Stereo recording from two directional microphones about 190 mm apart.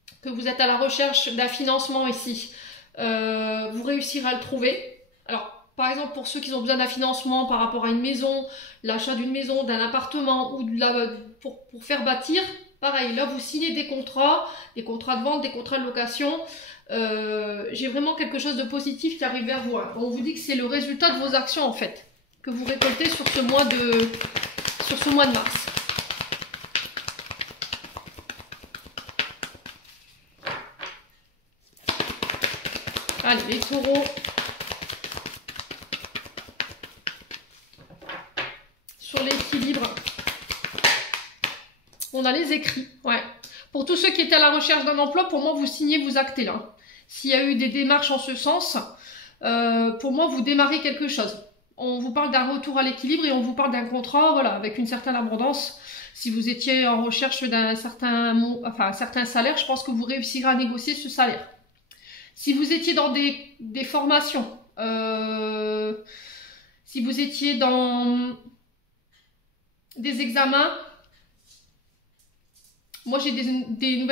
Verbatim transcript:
que vous êtes à la recherche d'un financement ici, euh, vous réussirez à le trouver. Alors, par exemple, pour ceux qui ont besoin d'un financement par rapport à une maison, l'achat d'une maison, d'un appartement ou de la, pour, pour faire bâtir, pareil, là vous signez des contrats, des contrats de vente, des contrats de location. Euh, j'ai vraiment quelque chose de positif qui arrive vers vous. On vous dit que c'est le résultat de vos actions en fait, que vous récoltez sur ce mois de, sur ce mois de mars. Allez, les taureaux. Sur l'équilibre. On a les écrits, ouais. Pour tous ceux qui étaient à la recherche d'un emploi, pour moi, vous signez, vous actez là. S'il y a eu des démarches en ce sens, euh, pour moi, vous démarrez quelque chose. On vous parle d'un retour à l'équilibre et on vous parle d'un contrat, voilà, avec une certaine abondance. Si vous étiez en recherche d'un certain, enfin, un certain salaire, je pense que vous réussirez à négocier ce salaire. Si vous étiez dans des, des formations, euh, si vous étiez dans des examens, moi j'ai des, des nouvelles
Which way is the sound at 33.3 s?
45° left (ahead or behind).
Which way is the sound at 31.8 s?
35° left (ahead or behind).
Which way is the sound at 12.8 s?
40° left (ahead or behind).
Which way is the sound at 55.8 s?
50° left (ahead or behind).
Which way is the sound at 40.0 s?
35° left (ahead or behind).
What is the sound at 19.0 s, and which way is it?
Speech, 40° left (ahead or behind).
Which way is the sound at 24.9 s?
35° left (ahead or behind).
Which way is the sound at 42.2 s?
40° left (ahead or behind).